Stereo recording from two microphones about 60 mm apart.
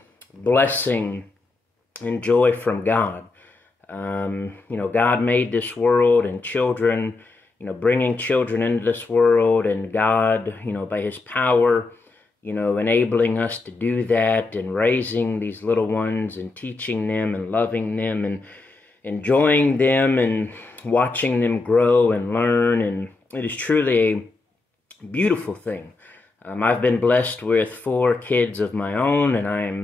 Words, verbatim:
blessing and joy from God. Um, you know, God made this world, and children, you know, bringing children into this world, and God, you know, by his power, you know, enabling us to do that, and raising these little ones and teaching them and loving them and enjoying them and watching them grow and learn. And it is truly a beautiful thing. Um, I've been blessed with four kids of my own, and I am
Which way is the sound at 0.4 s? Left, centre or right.
Left.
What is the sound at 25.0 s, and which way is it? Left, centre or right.
Speech, left.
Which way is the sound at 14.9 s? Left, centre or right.
Left.